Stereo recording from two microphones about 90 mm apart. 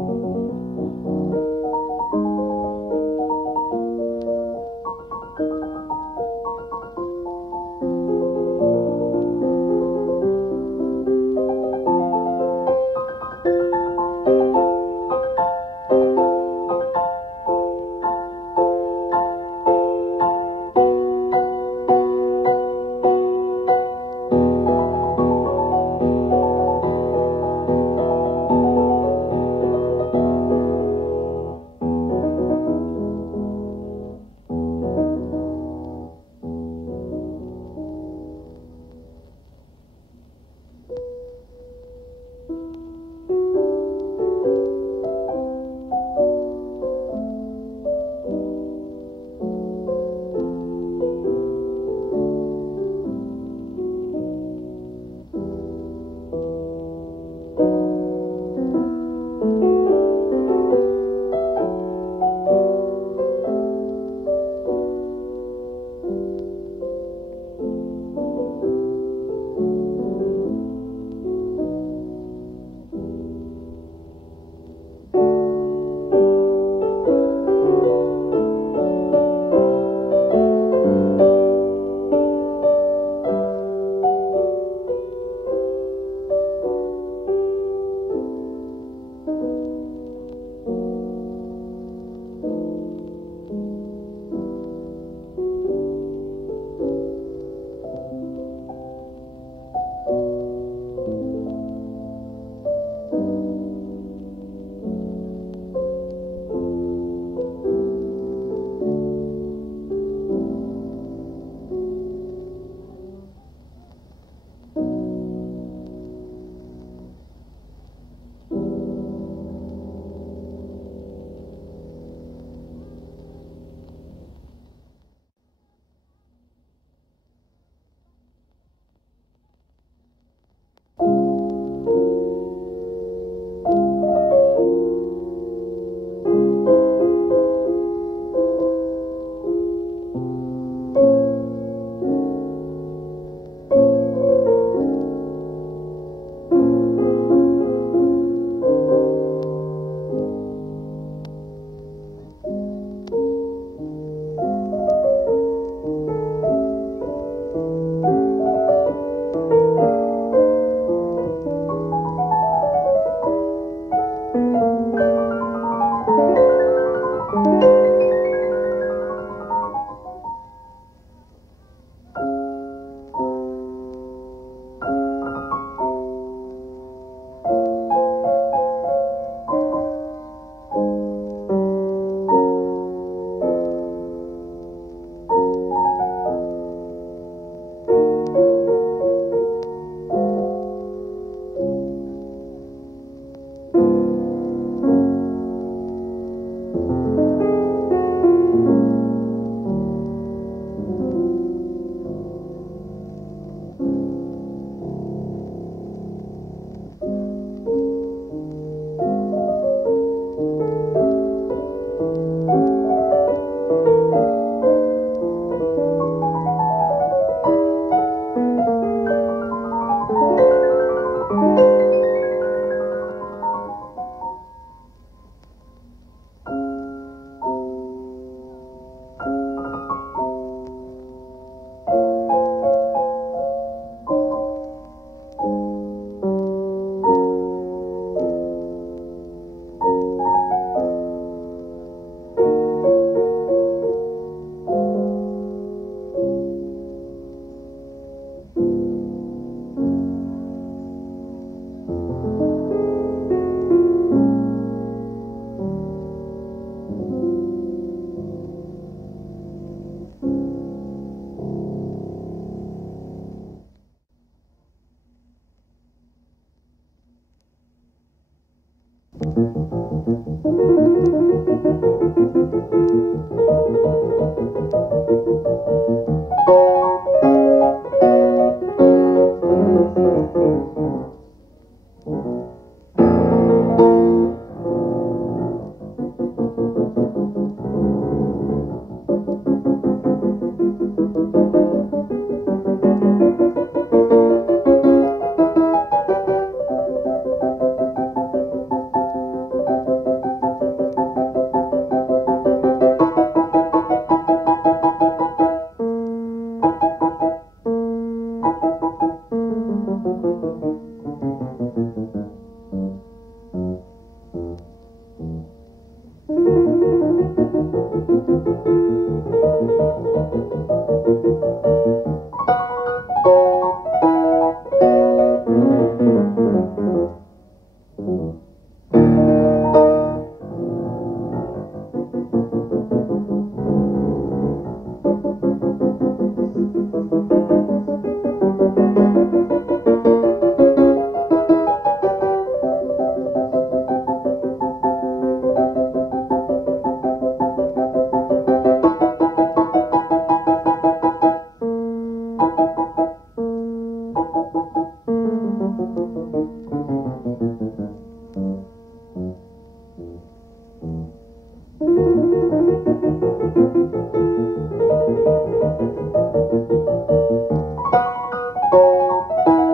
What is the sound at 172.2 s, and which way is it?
Piano, 40° left (ahead or behind).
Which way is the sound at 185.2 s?
40° left (ahead or behind).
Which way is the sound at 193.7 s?
45° left (ahead or behind).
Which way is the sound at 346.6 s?
35° left (ahead or behind).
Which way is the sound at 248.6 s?
40° left (ahead or behind).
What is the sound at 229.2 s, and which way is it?
Music, 35° left (ahead or behind).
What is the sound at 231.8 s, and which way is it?
Music, 35° left (ahead or behind).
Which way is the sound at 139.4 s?
65° left (ahead or behind).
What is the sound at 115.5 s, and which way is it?
Music, 65° left (ahead or behind).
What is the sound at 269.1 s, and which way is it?
Music, 35° left (ahead or behind).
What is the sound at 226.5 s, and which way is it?
Music, 40° left (ahead or behind).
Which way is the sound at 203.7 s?
40° left (ahead or behind).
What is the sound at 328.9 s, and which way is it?
Music, 40° left (ahead or behind).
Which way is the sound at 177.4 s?
40° left (ahead or behind).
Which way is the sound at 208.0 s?
35° left (ahead or behind).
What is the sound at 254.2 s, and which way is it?
Music, 40° left (ahead or behind).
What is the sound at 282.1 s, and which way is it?
Music, 40° left (ahead or behind).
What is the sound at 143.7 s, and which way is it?
Music, 50° left (ahead or behind).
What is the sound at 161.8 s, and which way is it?
Music, 35° left (ahead or behind).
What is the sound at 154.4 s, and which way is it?
Music, 35° left (ahead or behind).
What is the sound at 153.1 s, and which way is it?
Music, 50° left (ahead or behind).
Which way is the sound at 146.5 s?
50° left (ahead or behind).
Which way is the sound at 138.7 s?
45° left (ahead or behind).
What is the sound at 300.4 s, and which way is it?
Music, 40° left (ahead or behind).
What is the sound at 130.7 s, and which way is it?
Music, 55° left (ahead or behind).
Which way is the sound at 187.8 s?
40° left (ahead or behind).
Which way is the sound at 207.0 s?
35° left (ahead or behind).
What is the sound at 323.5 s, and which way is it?
Music, 40° left (ahead or behind).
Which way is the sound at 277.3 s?
35° left (ahead or behind).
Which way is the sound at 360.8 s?
35° left (ahead or behind).